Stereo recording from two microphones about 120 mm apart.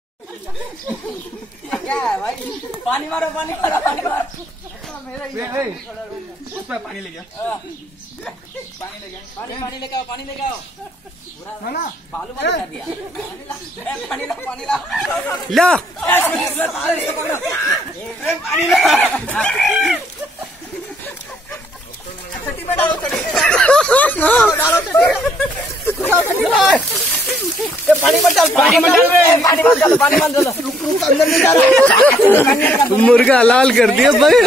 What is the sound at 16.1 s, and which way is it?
Speech, 15° left (ahead or behind).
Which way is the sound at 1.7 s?
10° left (ahead or behind).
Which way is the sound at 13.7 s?
5° left (ahead or behind).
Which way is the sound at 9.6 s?
35° left (ahead or behind).